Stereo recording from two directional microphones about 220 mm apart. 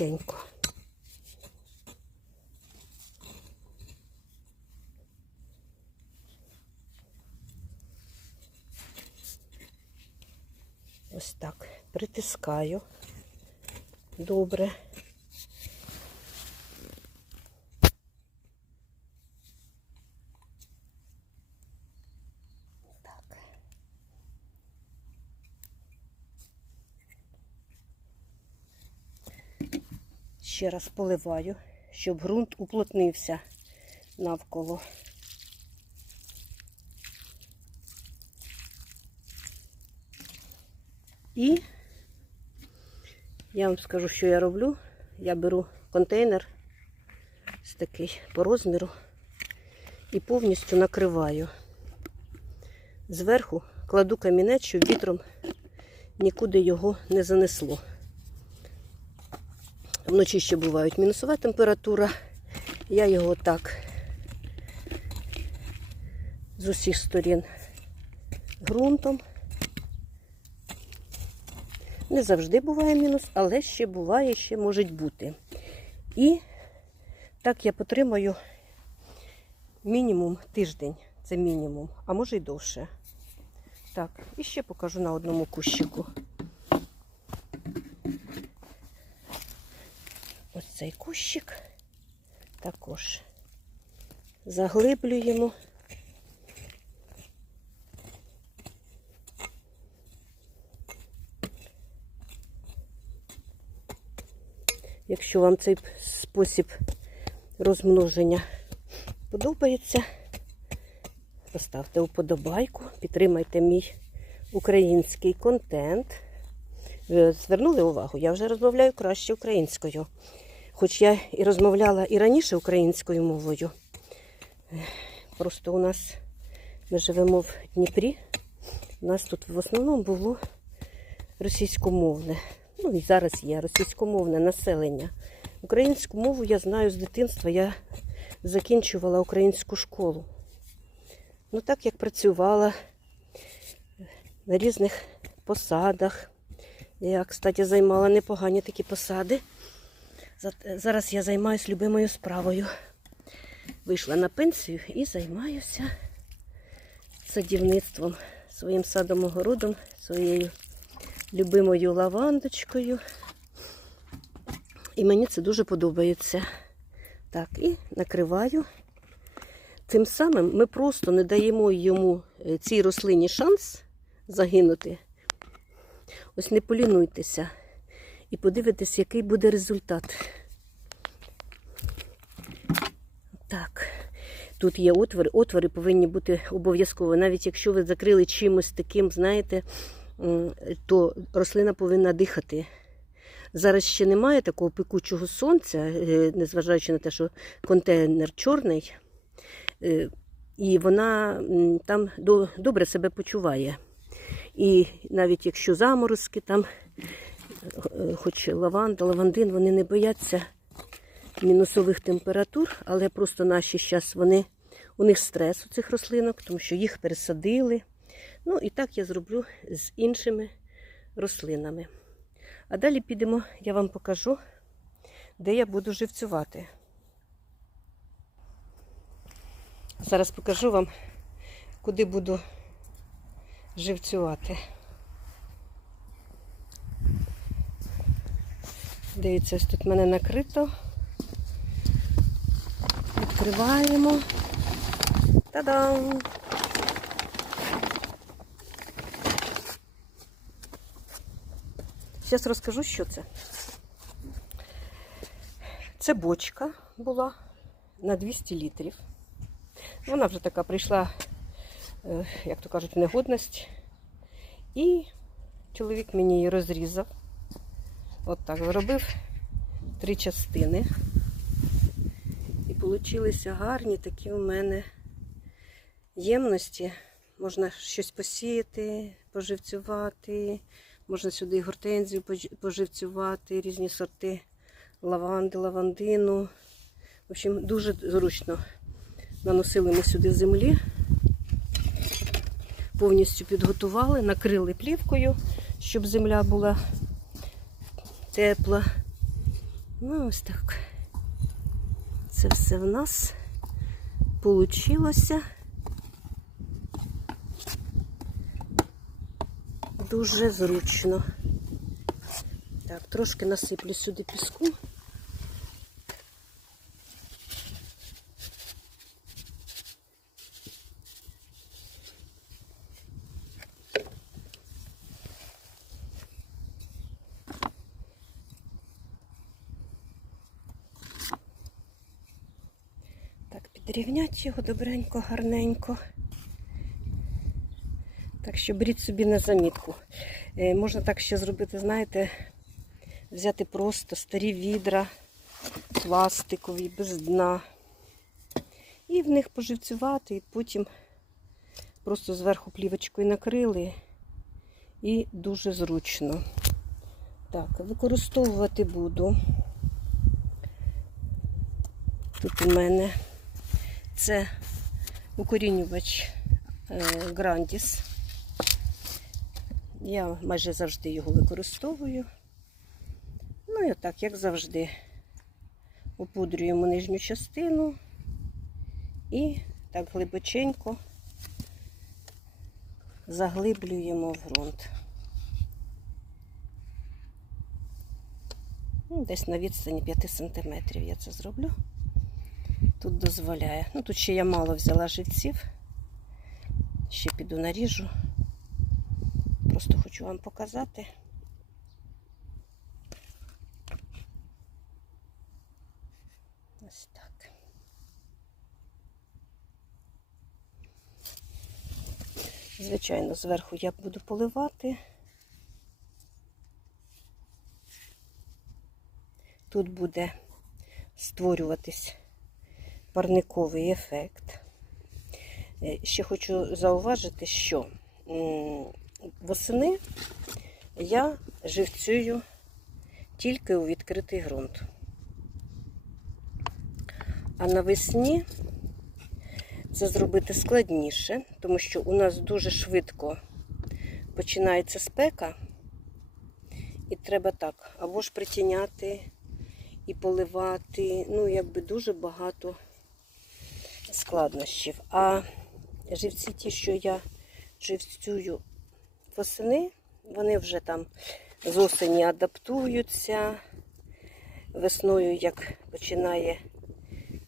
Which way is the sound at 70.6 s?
25° right (ahead or behind).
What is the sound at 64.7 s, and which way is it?
Cutlery, centre (ahead or behind).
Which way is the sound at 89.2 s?
30° left (ahead or behind).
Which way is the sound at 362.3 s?
10° left (ahead or behind).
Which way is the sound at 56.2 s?
Centre (ahead or behind).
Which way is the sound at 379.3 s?
5° right (ahead or behind).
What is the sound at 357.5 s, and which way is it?
Speech, 25° left (ahead or behind).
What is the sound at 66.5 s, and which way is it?
Speech, centre (ahead or behind).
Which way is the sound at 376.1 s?
10° right (ahead or behind).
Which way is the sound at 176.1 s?
5° right (ahead or behind).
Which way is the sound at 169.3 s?
10° right (ahead or behind).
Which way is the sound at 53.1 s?
Centre (ahead or behind).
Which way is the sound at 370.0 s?
20° right (ahead or behind).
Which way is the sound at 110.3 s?
35° right (ahead or behind).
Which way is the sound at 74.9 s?
10° right (ahead or behind).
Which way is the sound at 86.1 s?
25° left (ahead or behind).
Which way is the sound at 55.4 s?
15° right (ahead or behind).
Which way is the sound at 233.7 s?
5° right (ahead or behind).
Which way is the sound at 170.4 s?
10° right (ahead or behind).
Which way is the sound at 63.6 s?
Centre (ahead or behind).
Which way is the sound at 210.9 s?
5° right (ahead or behind).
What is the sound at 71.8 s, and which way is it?
Speech, 15° right (ahead or behind).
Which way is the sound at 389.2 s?
Centre (ahead or behind).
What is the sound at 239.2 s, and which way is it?
Speech, 5° right (ahead or behind).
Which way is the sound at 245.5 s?
10° right (ahead or behind).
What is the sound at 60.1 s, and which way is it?
Speech, centre (ahead or behind).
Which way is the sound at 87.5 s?
40° left (ahead or behind).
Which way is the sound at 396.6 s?
Centre (ahead or behind).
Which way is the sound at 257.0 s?
5° right (ahead or behind).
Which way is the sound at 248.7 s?
40° right (ahead or behind).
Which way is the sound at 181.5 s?
10° right (ahead or behind).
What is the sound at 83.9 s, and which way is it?
Speech, 10° left (ahead or behind).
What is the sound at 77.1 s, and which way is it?
Speech, 10° right (ahead or behind).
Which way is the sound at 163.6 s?
10° right (ahead or behind).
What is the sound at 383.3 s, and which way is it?
Speech, centre (ahead or behind).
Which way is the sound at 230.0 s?
5° right (ahead or behind).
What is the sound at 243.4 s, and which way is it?
Speech, 20° right (ahead or behind).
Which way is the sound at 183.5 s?
10° right (ahead or behind).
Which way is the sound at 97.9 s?
20° right (ahead or behind).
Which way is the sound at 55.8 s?
Centre (ahead or behind).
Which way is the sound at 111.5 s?
5° right (ahead or behind).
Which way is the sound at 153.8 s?
Centre (ahead or behind).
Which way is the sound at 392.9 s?
5° right (ahead or behind).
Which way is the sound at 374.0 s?
10° right (ahead or behind).